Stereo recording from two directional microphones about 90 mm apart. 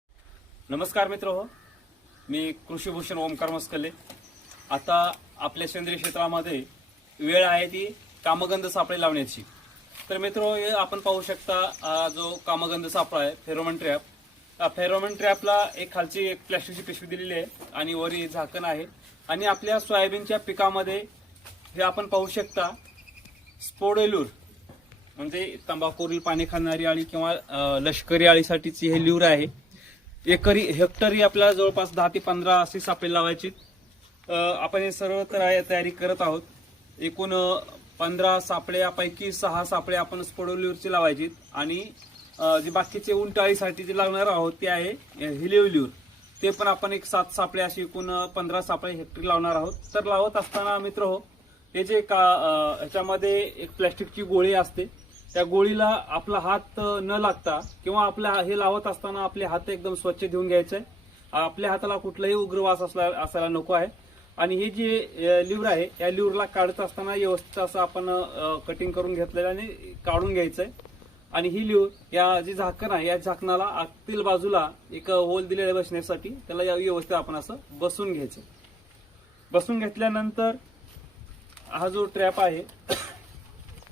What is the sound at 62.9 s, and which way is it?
Speech, 25° right (ahead or behind).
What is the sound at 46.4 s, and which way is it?
Speech, 30° right (ahead or behind).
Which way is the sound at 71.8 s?
30° right (ahead or behind).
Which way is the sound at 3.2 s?
5° right (ahead or behind).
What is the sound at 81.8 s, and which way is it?
Speech, 30° right (ahead or behind).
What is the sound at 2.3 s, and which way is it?
Speech, 20° right (ahead or behind).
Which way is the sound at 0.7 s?
20° right (ahead or behind).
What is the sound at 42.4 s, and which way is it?
Speech, 30° right (ahead or behind).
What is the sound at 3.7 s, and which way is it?
Speech, 15° right (ahead or behind).